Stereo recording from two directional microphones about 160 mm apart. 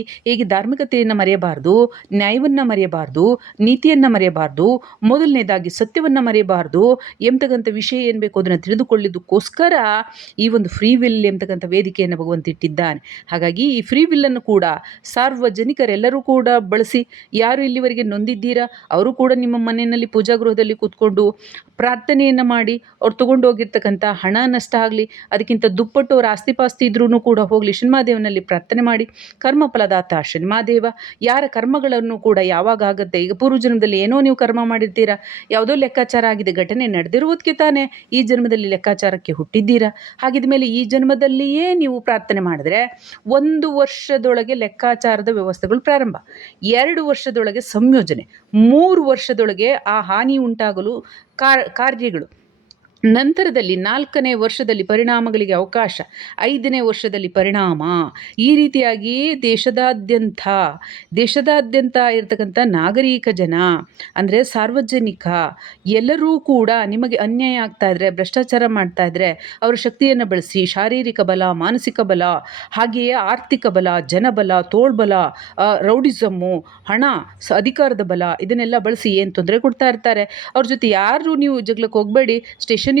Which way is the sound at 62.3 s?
30° right (ahead or behind).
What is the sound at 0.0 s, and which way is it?
Speech, 20° right (ahead or behind).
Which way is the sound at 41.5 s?
15° right (ahead or behind).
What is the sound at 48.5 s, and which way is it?
Speech, 5° right (ahead or behind).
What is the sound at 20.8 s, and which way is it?
Speech, 25° right (ahead or behind).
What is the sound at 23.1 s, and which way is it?
Speech, 15° right (ahead or behind).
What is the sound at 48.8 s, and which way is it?
Speech, 20° right (ahead or behind).